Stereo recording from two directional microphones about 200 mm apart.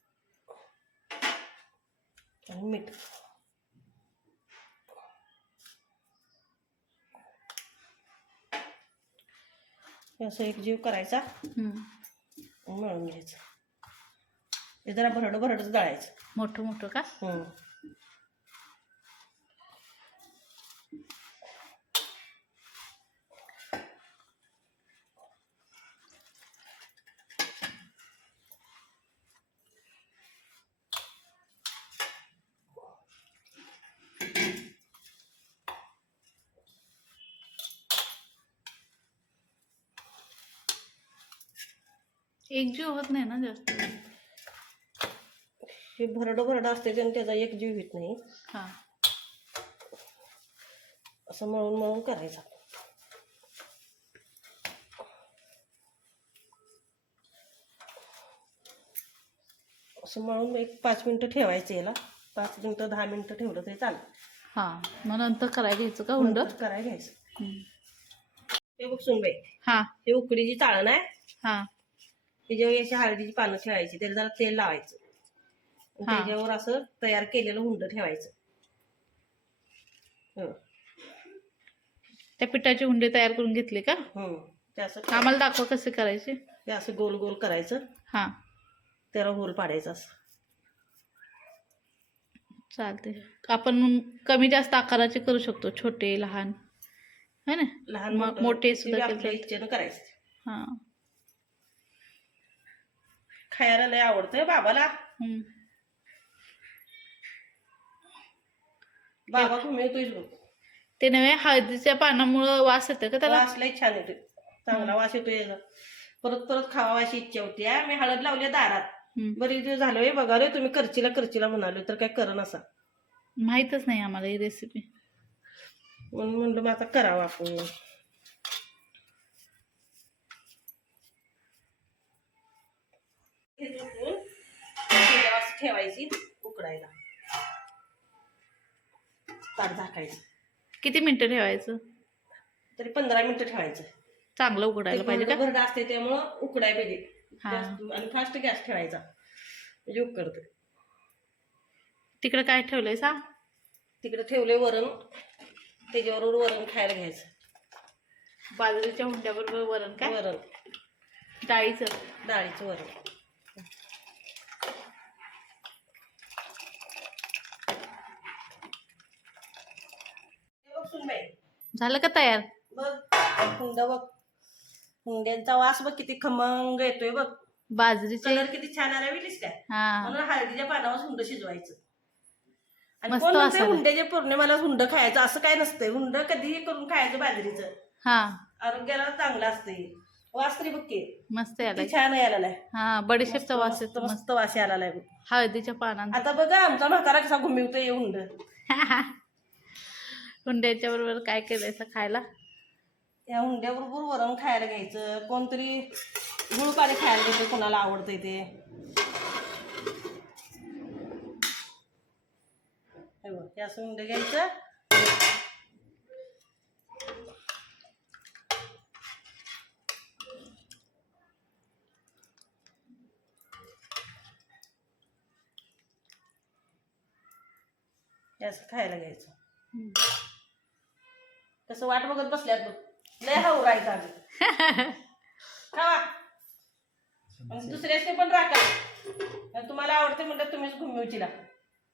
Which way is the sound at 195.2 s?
Centre (ahead or behind).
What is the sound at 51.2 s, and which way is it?
Speech, 30° right (ahead or behind).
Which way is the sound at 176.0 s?
15° right (ahead or behind).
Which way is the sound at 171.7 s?
Centre (ahead or behind).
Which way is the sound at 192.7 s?
5° left (ahead or behind).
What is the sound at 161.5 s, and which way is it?
Speech, 10° right (ahead or behind).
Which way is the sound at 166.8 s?
5° left (ahead or behind).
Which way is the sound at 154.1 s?
30° right (ahead or behind).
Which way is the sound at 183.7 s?
15° right (ahead or behind).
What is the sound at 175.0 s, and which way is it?
Speech, 20° right (ahead or behind).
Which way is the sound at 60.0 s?
20° right (ahead or behind).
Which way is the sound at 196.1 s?
15° right (ahead or behind).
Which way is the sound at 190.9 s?
Centre (ahead or behind).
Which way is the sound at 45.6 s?
35° right (ahead or behind).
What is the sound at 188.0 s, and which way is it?
A woman's voice, 5° left (ahead or behind).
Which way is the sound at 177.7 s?
5° left (ahead or behind).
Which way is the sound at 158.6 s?
10° right (ahead or behind).